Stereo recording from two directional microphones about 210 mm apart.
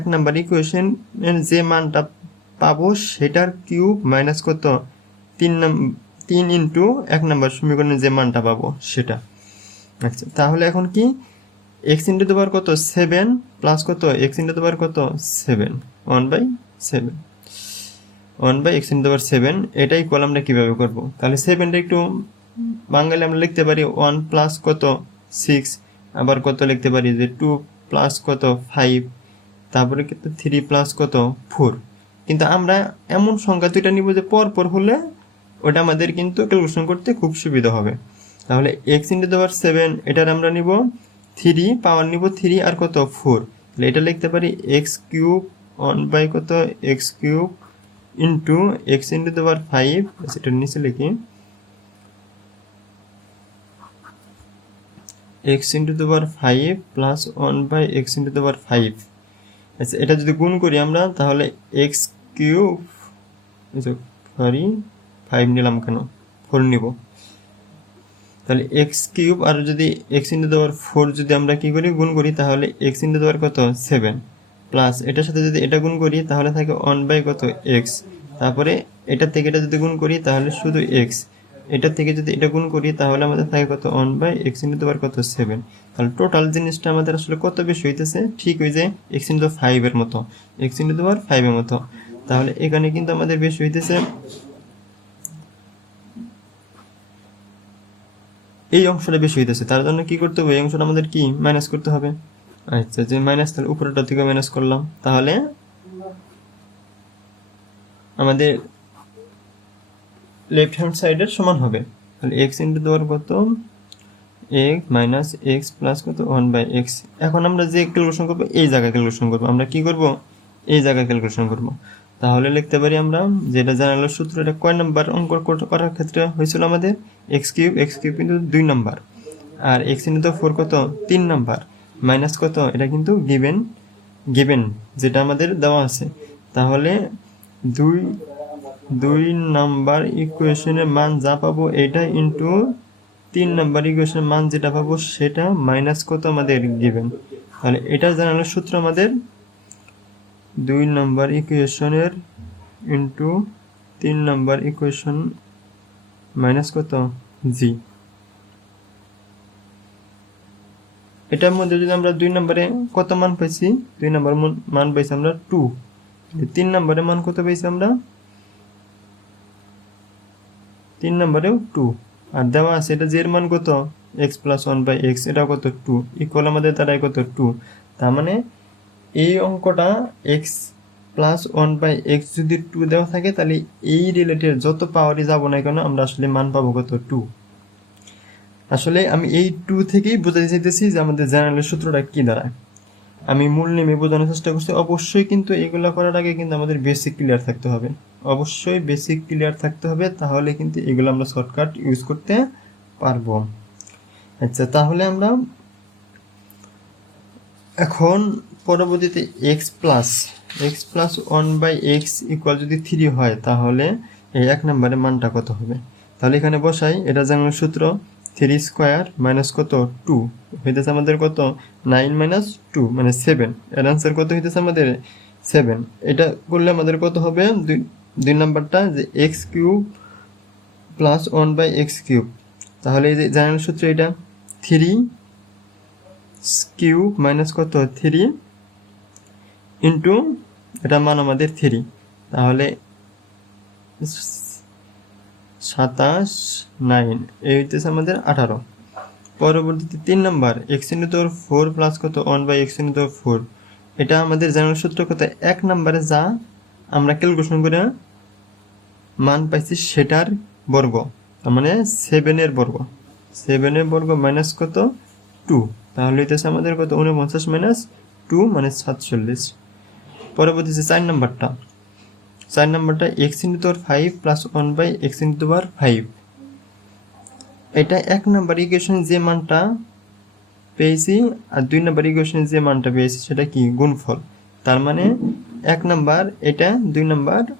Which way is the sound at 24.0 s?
40° left (ahead or behind).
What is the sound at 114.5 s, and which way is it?
Speech, 35° left (ahead or behind).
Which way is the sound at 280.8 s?
40° left (ahead or behind).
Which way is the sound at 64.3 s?
40° left (ahead or behind).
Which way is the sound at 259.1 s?
40° left (ahead or behind).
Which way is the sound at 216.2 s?
40° left (ahead or behind).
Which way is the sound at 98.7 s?
40° left (ahead or behind).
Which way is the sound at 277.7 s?
40° left (ahead or behind).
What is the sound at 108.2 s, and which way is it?
Speech, 40° left (ahead or behind).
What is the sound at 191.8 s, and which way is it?
Speech, 35° left (ahead or behind).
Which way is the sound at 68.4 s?
40° left (ahead or behind).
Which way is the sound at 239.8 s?
40° left (ahead or behind).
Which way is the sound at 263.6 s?
40° left (ahead or behind).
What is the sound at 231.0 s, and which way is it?
Speech, 35° left (ahead or behind).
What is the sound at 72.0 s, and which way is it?
Speech, 40° left (ahead or behind).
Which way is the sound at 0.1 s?
45° left (ahead or behind).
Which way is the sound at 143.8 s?
40° left (ahead or behind).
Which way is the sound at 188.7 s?
40° left (ahead or behind).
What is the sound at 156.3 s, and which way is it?
Speech, 45° left (ahead or behind).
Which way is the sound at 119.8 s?
40° left (ahead or behind).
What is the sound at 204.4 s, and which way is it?
Speech, 35° left (ahead or behind).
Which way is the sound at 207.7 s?
40° left (ahead or behind).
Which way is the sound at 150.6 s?
45° left (ahead or behind).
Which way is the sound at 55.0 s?
40° left (ahead or behind).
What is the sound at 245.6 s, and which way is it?
Speech, 40° left (ahead or behind).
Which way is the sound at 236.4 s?
40° left (ahead or behind).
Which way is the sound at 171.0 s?
40° left (ahead or behind).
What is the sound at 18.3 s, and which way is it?
Speech, 40° left (ahead or behind).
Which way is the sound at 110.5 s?
30° left (ahead or behind).